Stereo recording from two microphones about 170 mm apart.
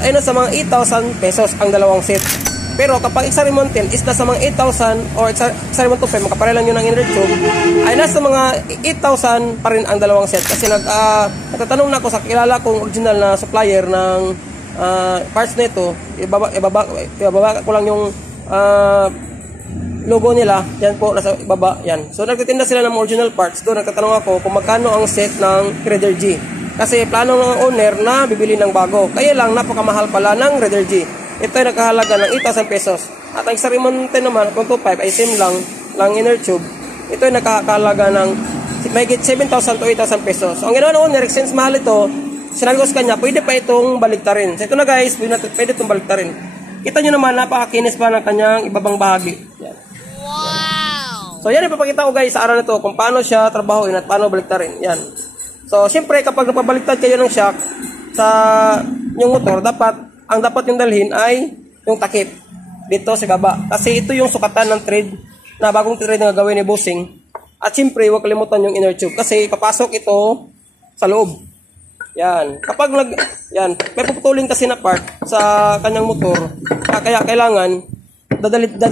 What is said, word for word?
ay nasa mga eight thousand pesos ang dalawang set. Pero kapag isa remontin is nasa mga eight thousand or isa remont two five, makapare lang yun ng inner tube, ay nasa mga eight thousand pa rin ang dalawang set. Kasi nag, uh, nagtatanong na ako sa kilala kong original na supplier ng uh, parts nito, ibaba, ibaba, ibaba ko lang yung uh, logo nila, yan po, nasa ibaba, yan. So nagtitinda sila ng original parts, doon nagtatanong ako kung magkano ang set ng Raider G. Kasi plano ng owner na bibili ng bago, kaya lang napakamahal pala ng Raider G. Ito ay nakahalaga ng eight thousand pesos. At ang isa remonte naman, kung two five ay same lang, lang inner tube, ito ay nakahalaga ng may seven thousand to eight thousand pesos. So, ang ginawa ng owner, since mahal ito, sinabi ko sa kanya, pwede pa itong baliktarin. So ito na guys, pwede, natin, pwede itong baliktarin. Kita nyo naman, napakakinis pa ng kanyang ibabang bahagi. Yan. Wow! So yan, ipapakita ko guys sa araw na ito kung paano siya trabahuin at paano baliktarin. Yan. So siyempre, kapag napabaliktad kayo ng shock sa yung motor, dapat ang dapat yung dalhin ay yung takip dito sa gaba. Kasi ito yung sukatan ng thread na bagong thread na gagawin ni Bossing. At siyempre, huwag kalimutan yung inner tube kasi papasok ito sa loob. Yan. Kapag nag, yan, may puputulin kasi na part sa kanyang motor, kaya kailangan dadali, dadali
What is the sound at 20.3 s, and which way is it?
A man's voice, 5° right (ahead or behind).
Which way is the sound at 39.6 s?
Centre (ahead or behind).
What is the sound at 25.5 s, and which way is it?
A man's voice, 5° right (ahead or behind).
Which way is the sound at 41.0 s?
20° right (ahead or behind).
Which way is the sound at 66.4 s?
Centre (ahead or behind).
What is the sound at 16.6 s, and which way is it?
Speech, 5° right (ahead or behind).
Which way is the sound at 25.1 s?
15° right (ahead or behind).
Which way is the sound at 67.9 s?
Centre (ahead or behind).